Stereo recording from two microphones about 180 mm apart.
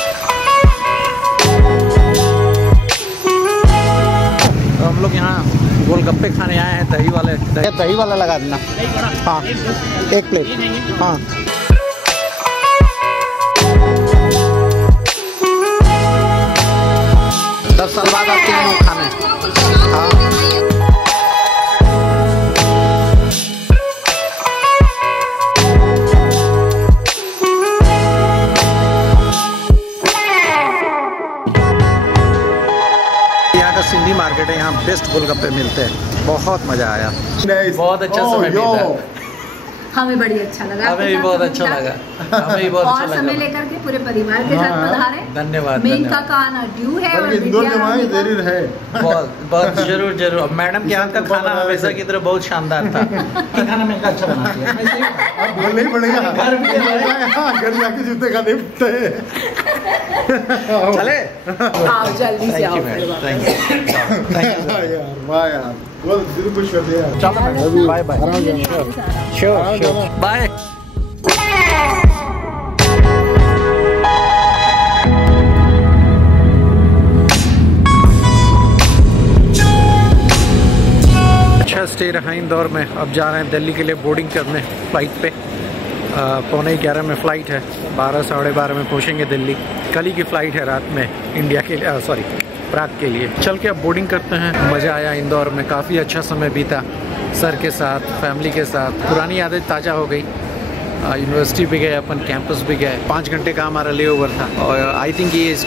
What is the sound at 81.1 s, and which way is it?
Vehicle, centre (ahead or behind).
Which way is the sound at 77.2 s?
Centre (ahead or behind).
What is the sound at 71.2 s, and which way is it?
Music, 5° right (ahead or behind).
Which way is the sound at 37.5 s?
10° right (ahead or behind).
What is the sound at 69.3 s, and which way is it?
Speech, 50° right (ahead or behind).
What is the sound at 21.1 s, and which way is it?
Music, 5° right (ahead or behind).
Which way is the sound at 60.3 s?
15° right (ahead or behind).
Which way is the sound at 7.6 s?
5° left (ahead or behind).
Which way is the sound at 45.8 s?
20° right (ahead or behind).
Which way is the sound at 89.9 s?
10° right (ahead or behind).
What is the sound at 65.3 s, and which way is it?
Speech, 30° right (ahead or behind).